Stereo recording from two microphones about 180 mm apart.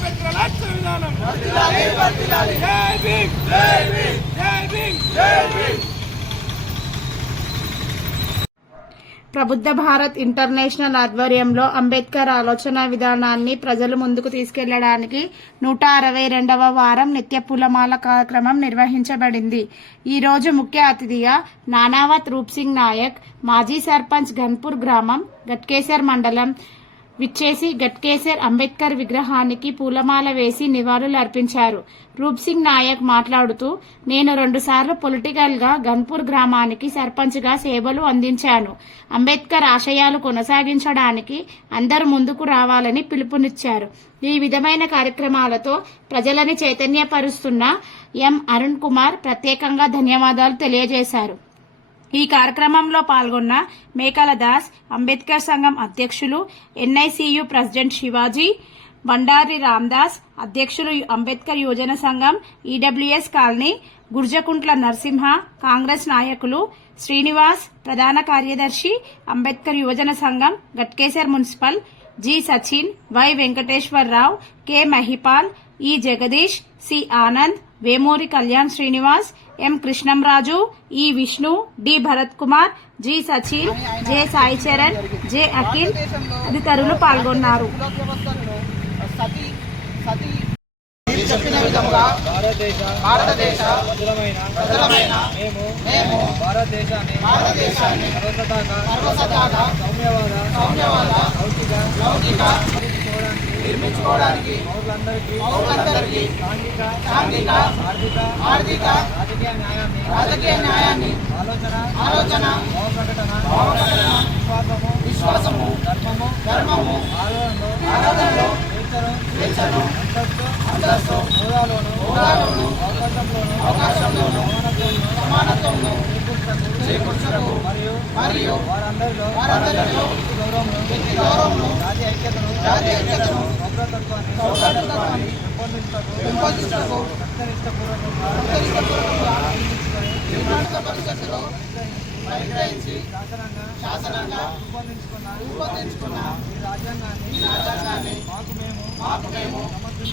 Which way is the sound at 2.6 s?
5° right (ahead or behind).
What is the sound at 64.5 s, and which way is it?
A woman's voice, 40° left (ahead or behind).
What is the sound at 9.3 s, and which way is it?
A woman's voice, 30° left (ahead or behind).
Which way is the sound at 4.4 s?
10° right (ahead or behind).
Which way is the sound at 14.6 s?
50° left (ahead or behind).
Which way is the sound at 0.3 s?
10° right (ahead or behind).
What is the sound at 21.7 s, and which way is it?
A woman's voice, 40° left (ahead or behind).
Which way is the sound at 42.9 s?
40° left (ahead or behind).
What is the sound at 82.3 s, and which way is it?
Speech, 15° left (ahead or behind).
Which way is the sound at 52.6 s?
40° left (ahead or behind).